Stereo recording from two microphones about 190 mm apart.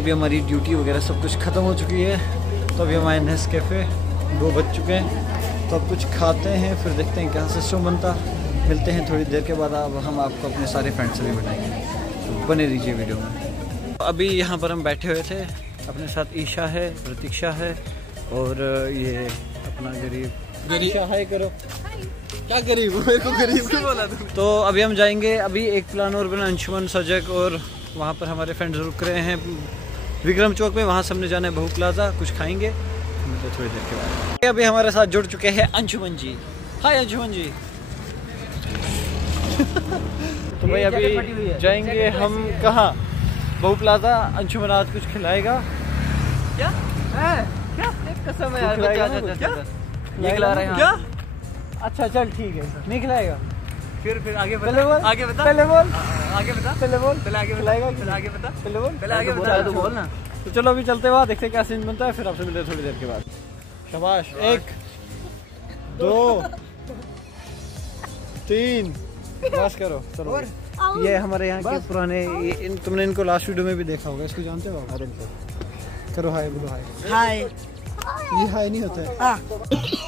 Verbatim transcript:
अभी हमारी ड्यूटी वगैरह सब कुछ ख़त्म हो चुकी है, तो अभी हम आए नेस्कैफ़े, दो बज चुके हैं, तो अब कुछ खाते हैं फिर देखते हैं क्या सिस्टम बनता। मिलते हैं थोड़ी देर के बाद, अब हम आपको अपने सारे फ्रेंड्स से भी बनाएंगे, तो बने रहिए वीडियो में। अभी यहाँ पर हम बैठे हुए थे, अपने साथ ईशा है, प्रतीक्षा है और ये अपना गरीब गरीब हाय करो, क्या गरीब मेरे को गरीब क्यों बोला तुम। तो अभी हम जाएंगे, अभी एक प्लान और बना, अंशुमन सजग और वहाँ पर हमारे फ्रेंड्स रुक रहे हैं विक्रम चौक में, वहाँ से हमने जाना है बहु प्लाजा, कुछ खाएंगे तो थोड़ी देर के बाद। अभी हमारे साथ जुड़ चुके हैं अंशुमन जी। हाय अंशुमन जी। तो भाई अभी जाएंगे हम कहाँ, बहु प्लाजा। अंशुमन आज कुछ खिलाएगा क्या? है क्या? एक कसम है यार, ये खिला रहे हैं क्या? अच्छा चल ठीक है, नहीं खिलाएगा फिर फिर आगे बता, पहले बोल, आगे बता, पहले बोल, आगे बता, पहले बोल, पहले आगे खिलाएगा, पहले आगे बता, पहले बोल, पहले आगे बता, तो बोल ना। तो चलो अभी चलते हुआ देखते क्या सीन बनता है, फिर आपसे मिलते हैं थोड़ी देर के बाद। शाबाश, एक दो तीन, बस करो चलो। ये हमारे यहाँ के पुराने, इन, तुमने इनको लास्ट वीडियो में भी देखा होगा, इसको जानते हो आप? करो हाय, बोलो हाय। हाय, ये हाय नहीं होता है।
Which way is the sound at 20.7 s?
30° right (ahead or behind).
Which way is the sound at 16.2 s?
10° right (ahead or behind).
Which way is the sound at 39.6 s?
35° left (ahead or behind).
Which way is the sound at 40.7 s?
5° left (ahead or behind).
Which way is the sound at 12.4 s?
5° left (ahead or behind).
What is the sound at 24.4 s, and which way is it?
Speech, centre (ahead or behind).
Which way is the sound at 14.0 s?
Centre (ahead or behind).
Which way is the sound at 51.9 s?
10° left (ahead or behind).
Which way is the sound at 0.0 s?
Centre (ahead or behind).